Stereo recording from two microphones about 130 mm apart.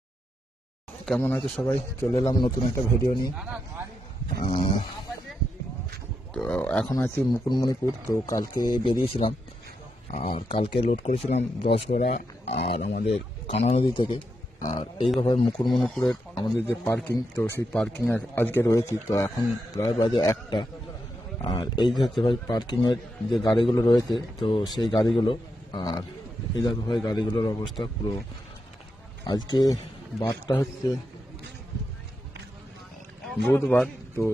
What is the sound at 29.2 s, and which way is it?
A man's voice, 35° left (ahead or behind).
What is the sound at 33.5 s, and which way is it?
A man's voice, 15° left (ahead or behind).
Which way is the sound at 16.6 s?
20° left (ahead or behind).